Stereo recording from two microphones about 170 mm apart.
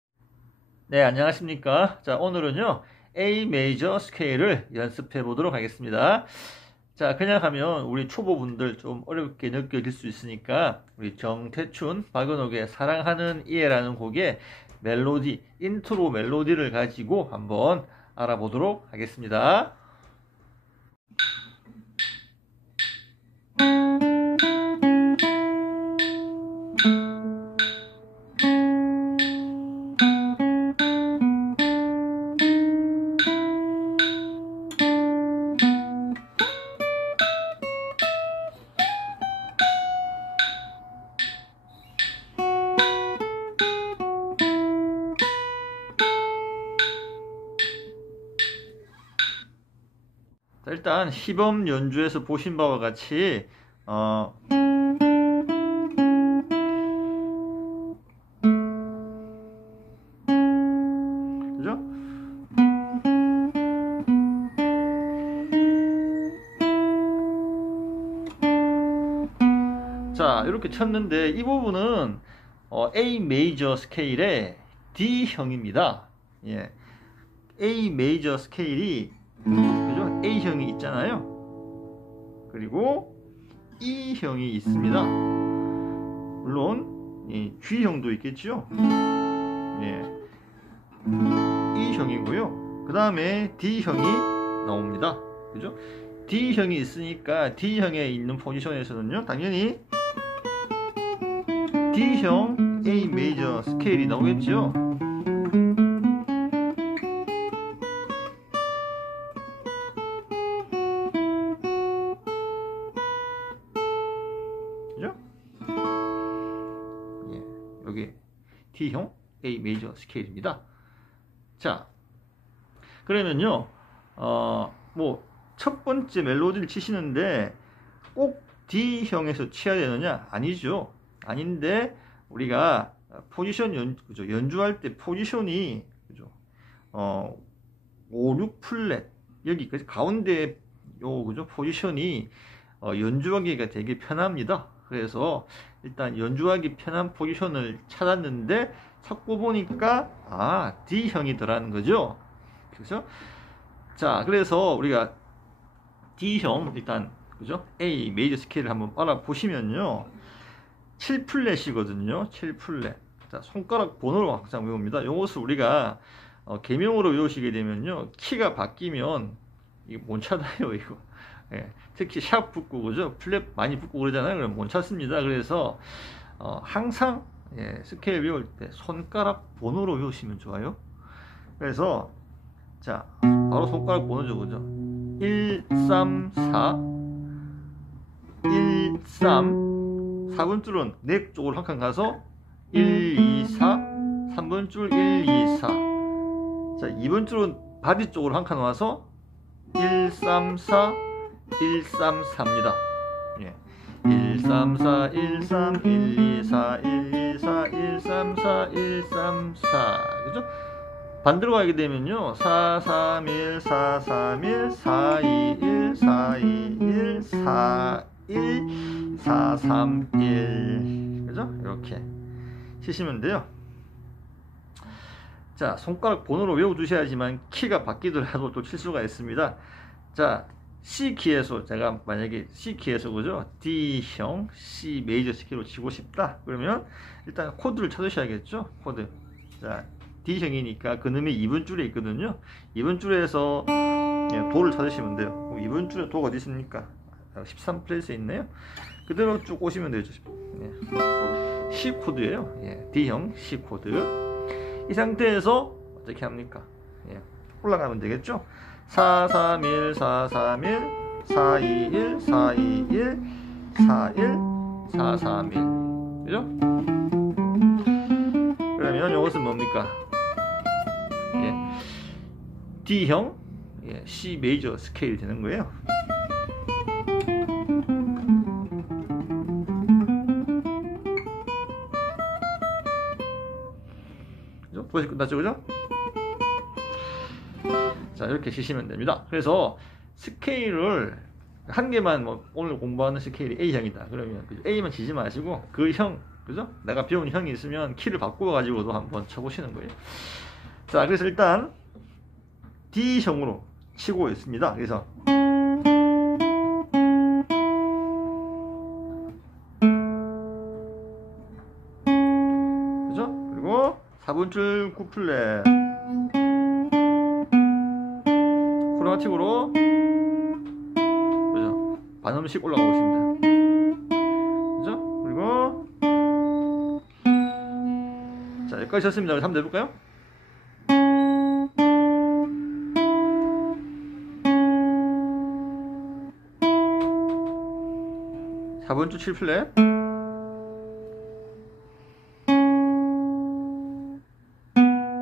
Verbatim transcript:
네, 안녕하십니까. 자, 오늘은요 A 메이저 스케일을 연습해 보도록 하겠습니다. 자, 그냥 하면 우리 초보분들 좀 어렵게 느껴질 수 있으니까 우리 정태춘, 박은옥의 사랑하는 이해라는 곡의 멜로디, 인트로 멜로디를 가지고 한번 알아보도록 하겠습니다. 자, 일단 시범 연주에서 보신 바와 같이 어, 그죠? 자, 이렇게 쳤는데 이 부분은 어, A 메이저 스케일의 D형입니다. 예. A 메이저 스케일이 그죠? A형이 있잖아요. 그리고 E형이 있습니다. 물론 이 G형도 있겠죠. 예. E형이고요. 그 다음에 D형이 나옵니다. 그죠? D형이 있으니까 D형에 있는 포지션에서는요, 당연히 D형 A 메이저 스케일이 나오겠죠. 그죠? 예, 여기 D형 A 메이저 스케일입니다. 자, 그러면요, 어, 뭐 첫 번째 멜로디를 치시는데 꼭 D형에서 쳐야 되느냐? 아니죠. 아닌데 우리가 포지션 연, 그죠? 연주할 때 포지션이 그죠? 어, 오, 육 플랫 여기까지 가운데 요 그죠? 포지션이 어, 연주하기가 되게 편합니다. 그래서 일단 연주하기 편한 포지션을 찾았는데 찾고 보니까 아, D형이더라는 거죠. 그죠? 자, 그래서 우리가 D형 일단 그죠? A 메이저 스케일을 한번 알아보시면요, 칠 플랫이거든요. 칠 플랫. 자, 손가락 번호로 항상 외웁니다. 이것을 우리가 어, 개명으로 외우시게 되면요, 키가 바뀌면 이거 못 찾아요, 이거. 예, 특히 샵 붙고 그죠? 플랫 많이 붙고 그러잖아요. 그럼 못 찾습니다. 그래서 어, 항상 예, 스케일 외울 때 손가락 번호로 외우시면 좋아요. 그래서 자, 바로 손가락 번호죠, 그죠? 일, 삼, 사, 일, 삼, 사 번 줄은 넥 쪽으로 한 칸 가서 일, 이, 사, 삼 번 줄 일, 이, 사. 자, 이 번 줄은 바디 쪽으로 한 칸 와서 일, 삼, 사, 일, 삼, 사입니다. 예. 일, 삼, 사, 일, 삼, 일, 이, 사, 일, 이, 사, 일, 삼, 사, 일, 삼, 사. 그죠? 반대로 가게 되면요. 사, 삼, 일, 사, 삼, 일, 사, 이, 일, 사, 이, 일, 사, 일, 사, 삼, 일. 그죠? 이렇게 치시면 돼요. 자, 손가락 번호로 외워두셔야지만 키가 바뀌더라도 또 칠 수가 있습니다. 자, C키에서 제가 만약에 C키에서 그죠? D형 C 메이저 스케일로 치고 싶다. 그러면 일단 코드를 찾으셔야겠죠? 코드. 자, D형이니까 그놈이 이 번 줄에 있거든요. 이 번 줄에서 도를 찾으시면 돼요. 이 번 줄에 도가 어디 있습니까? 십삼 플랫에 있네요. 그대로 쭉 오시면 되죠. C 코드예요. 예, D형 C 코드. 이 상태에서 어떻게 합니까? 예, 올라가면 되겠죠? 사, 삼, 일, 사, 삼, 일, 사, 이, 일, 사, 이, 일, 사, 일, 사, 삼, 일. 그죠? 그러면 이것은 뭡니까? 예, D형 예, C 메이저 스케일 되는 거예요. 그죠? 도시 끝났죠, 그죠? 자, 이렇게 치시면 됩니다. 그래서 스케일을 한 개만 뭐 오늘 공부하는 스케일이 A형이다. 그러면 A만 치지 마시고 그 형, 그죠? 내가 배운 형이 있으면 키를 바꾸어 가지고도 한번 쳐보시는 거예요. 자, 그래서 일단 D형으로 치고 있습니다. 그래서 그죠? 그리고 사 번 줄 구 플랫 크로마틱으로 그죠? 반음씩 올라가고 있습니다. 그죠? 그리고 자, 여기까지 쳤습니다. 그래서 한번 해볼까요? 사 번 줄 칠 플랫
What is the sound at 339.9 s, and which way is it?
Guitar, 30° right (ahead or behind).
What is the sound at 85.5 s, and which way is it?
Music, 5° right (ahead or behind).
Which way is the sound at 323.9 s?
50° right (ahead or behind).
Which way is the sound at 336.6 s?
45° right (ahead or behind).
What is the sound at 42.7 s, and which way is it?
Guitar, 30° right (ahead or behind).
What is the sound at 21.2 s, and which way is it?
Music, 30° right (ahead or behind).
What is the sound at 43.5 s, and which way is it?
Music, 30° right (ahead or behind).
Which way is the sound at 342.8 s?
35° right (ahead or behind).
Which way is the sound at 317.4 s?
40° right (ahead or behind).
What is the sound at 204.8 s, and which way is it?
Speech, centre (ahead or behind).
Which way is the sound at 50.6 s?
Centre (ahead or behind).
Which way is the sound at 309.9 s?
35° right (ahead or behind).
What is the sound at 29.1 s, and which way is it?
Music, 30° right (ahead or behind).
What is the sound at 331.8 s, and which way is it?
Music, 10° right (ahead or behind).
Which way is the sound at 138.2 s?
5° right (ahead or behind).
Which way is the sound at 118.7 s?
5° right (ahead or behind).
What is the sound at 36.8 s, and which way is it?
Music, 10° right (ahead or behind).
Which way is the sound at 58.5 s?
30° right (ahead or behind).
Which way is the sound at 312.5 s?
Centre (ahead or behind).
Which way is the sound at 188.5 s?
Centre (ahead or behind).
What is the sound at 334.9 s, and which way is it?
Music, 35° right (ahead or behind).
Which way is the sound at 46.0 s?
30° right (ahead or behind).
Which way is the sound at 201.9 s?
Centre (ahead or behind).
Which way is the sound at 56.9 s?
35° right (ahead or behind).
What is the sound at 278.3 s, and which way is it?
Music, 40° right (ahead or behind).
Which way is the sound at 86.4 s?
5° left (ahead or behind).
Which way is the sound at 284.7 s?
5° right (ahead or behind).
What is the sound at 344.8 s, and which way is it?
Music, 35° right (ahead or behind).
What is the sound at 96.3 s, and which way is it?
Speech, centre (ahead or behind).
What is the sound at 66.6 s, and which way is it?
Music, 40° right (ahead or behind).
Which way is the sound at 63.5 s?
35° right (ahead or behind).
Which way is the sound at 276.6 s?
45° right (ahead or behind).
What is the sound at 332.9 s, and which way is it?
Music, 45° right (ahead or behind).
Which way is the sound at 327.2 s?
40° right (ahead or behind).